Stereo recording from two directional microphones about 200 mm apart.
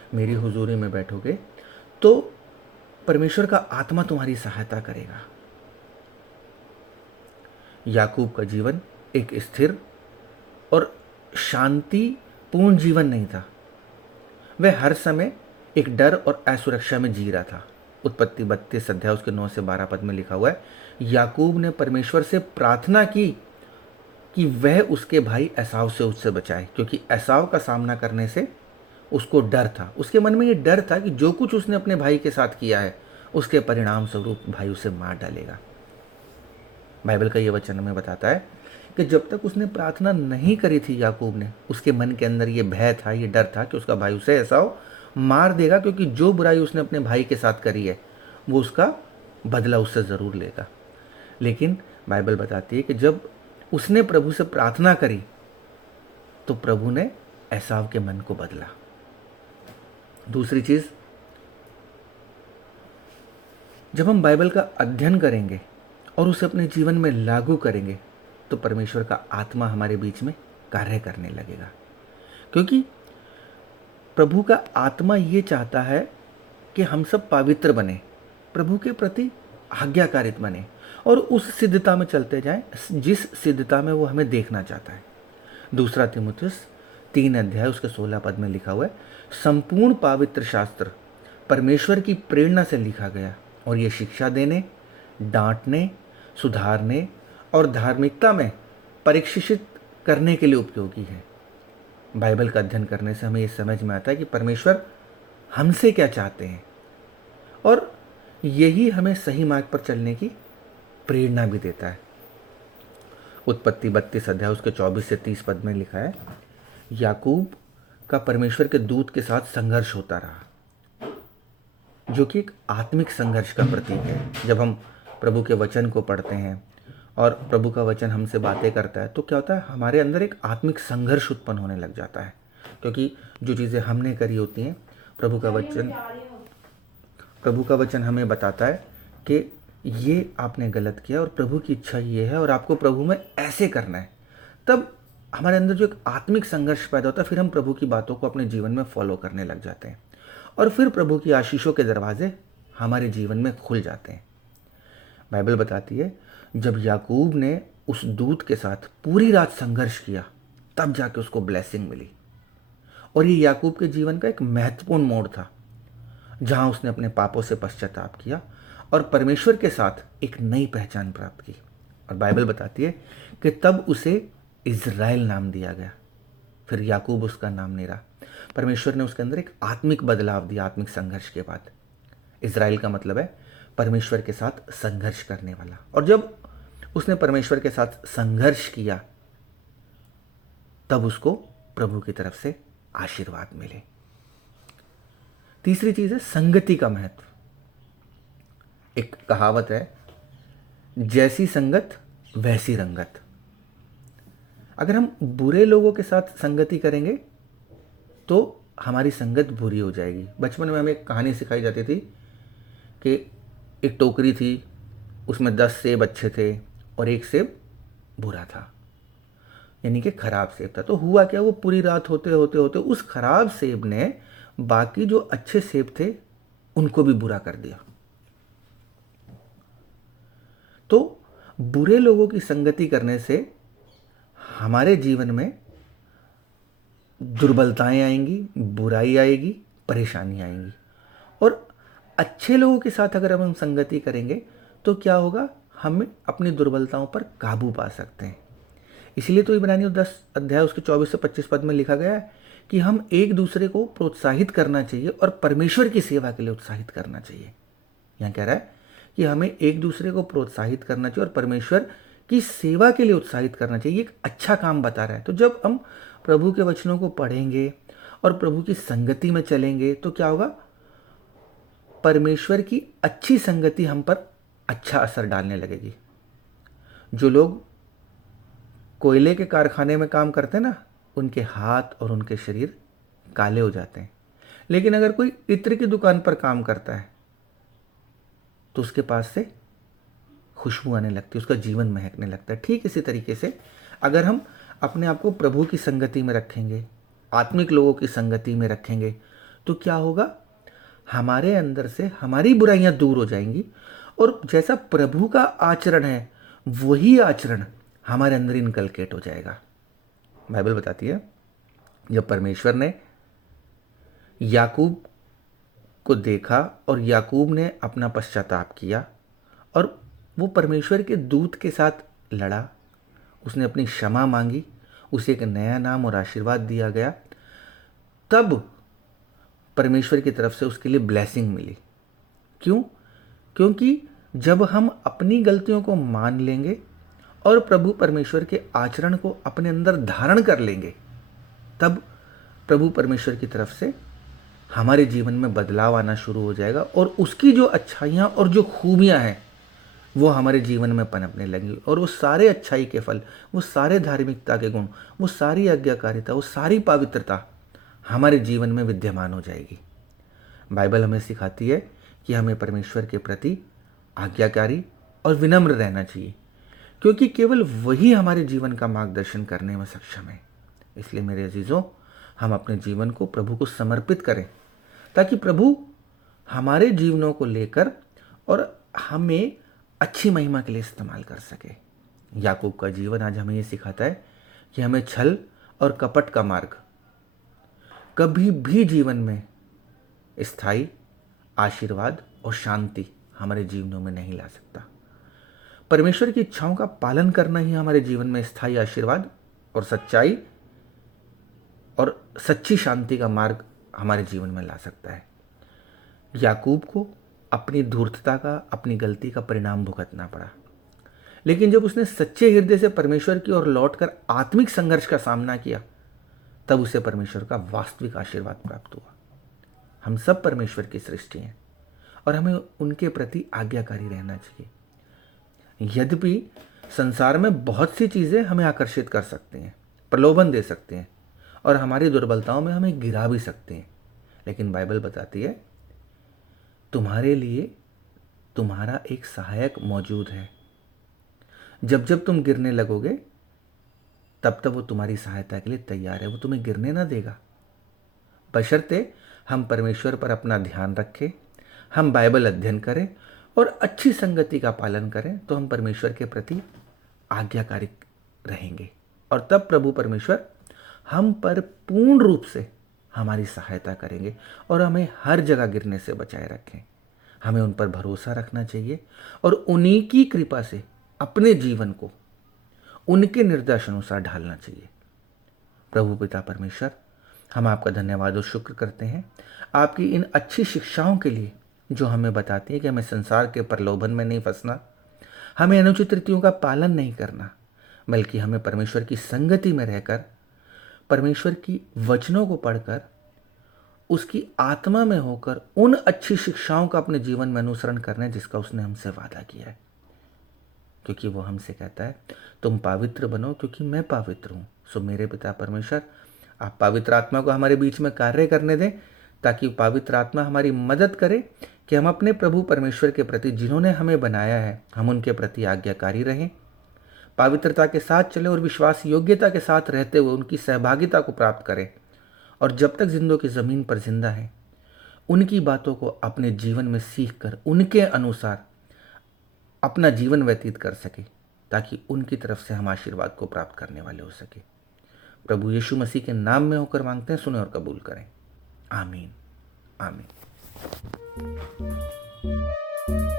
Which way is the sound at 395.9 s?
50° right (ahead or behind).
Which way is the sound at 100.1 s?
50° right (ahead or behind).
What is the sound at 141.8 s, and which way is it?
Speech, 50° right (ahead or behind).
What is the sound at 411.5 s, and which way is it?
Speech, 50° right (ahead or behind).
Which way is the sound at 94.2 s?
60° right (ahead or behind).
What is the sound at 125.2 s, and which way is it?
Speech, 50° right (ahead or behind).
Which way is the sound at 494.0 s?
50° right (ahead or behind).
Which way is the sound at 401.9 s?
50° right (ahead or behind).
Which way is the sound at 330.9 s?
50° right (ahead or behind).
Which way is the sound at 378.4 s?
50° right (ahead or behind).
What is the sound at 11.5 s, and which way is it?
Speech, 50° right (ahead or behind).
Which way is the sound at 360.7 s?
55° right (ahead or behind).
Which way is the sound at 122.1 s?
50° right (ahead or behind).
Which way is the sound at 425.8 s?
50° right (ahead or behind).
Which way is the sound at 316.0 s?
50° right (ahead or behind).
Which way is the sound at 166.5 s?
45° right (ahead or behind).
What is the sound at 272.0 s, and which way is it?
Speech, 50° right (ahead or behind).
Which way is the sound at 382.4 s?
50° right (ahead or behind).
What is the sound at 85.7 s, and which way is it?
Speech, 50° right (ahead or behind).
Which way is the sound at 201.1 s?
50° right (ahead or behind).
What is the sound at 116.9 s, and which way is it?
Speech, 50° right (ahead or behind).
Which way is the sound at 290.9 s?
50° right (ahead or behind).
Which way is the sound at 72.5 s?
40° right (ahead or behind).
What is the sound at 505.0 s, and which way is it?
Speech, 50° right (ahead or behind).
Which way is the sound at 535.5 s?
50° right (ahead or behind).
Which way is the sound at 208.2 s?
50° right (ahead or behind).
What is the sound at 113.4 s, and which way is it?
Speech, 50° right (ahead or behind).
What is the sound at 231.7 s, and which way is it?
Speech, 50° right (ahead or behind).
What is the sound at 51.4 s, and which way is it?
Speech, 45° right (ahead or behind).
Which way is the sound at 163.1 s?
55° right (ahead or behind).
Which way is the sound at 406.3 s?
50° right (ahead or behind).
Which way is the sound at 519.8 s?
50° right (ahead or behind).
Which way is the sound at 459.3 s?
50° right (ahead or behind).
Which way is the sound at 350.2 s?
50° right (ahead or behind).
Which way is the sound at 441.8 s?
50° right (ahead or behind).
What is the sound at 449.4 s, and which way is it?
Speech, 50° right (ahead or behind).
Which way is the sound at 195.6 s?
55° right (ahead or behind).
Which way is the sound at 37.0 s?
45° right (ahead or behind).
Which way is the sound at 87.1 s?
45° right (ahead or behind).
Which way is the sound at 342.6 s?
50° right (ahead or behind).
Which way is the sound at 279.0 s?
50° right (ahead or behind).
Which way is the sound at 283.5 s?
50° right (ahead or behind).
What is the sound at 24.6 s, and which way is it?
Speech, 45° right (ahead or behind).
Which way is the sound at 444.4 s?
50° right (ahead or behind).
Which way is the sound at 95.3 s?
50° right (ahead or behind).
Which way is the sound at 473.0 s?
50° right (ahead or behind).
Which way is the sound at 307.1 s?
50° right (ahead or behind).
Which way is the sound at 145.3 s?
50° right (ahead or behind).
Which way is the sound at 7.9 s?
50° right (ahead or behind).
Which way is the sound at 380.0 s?
50° right (ahead or behind).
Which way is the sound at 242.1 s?
45° right (ahead or behind).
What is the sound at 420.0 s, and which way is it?
Speech, 50° right (ahead or behind).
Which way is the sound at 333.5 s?
50° right (ahead or behind).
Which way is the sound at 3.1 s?
45° right (ahead or behind).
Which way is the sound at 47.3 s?
45° right (ahead or behind).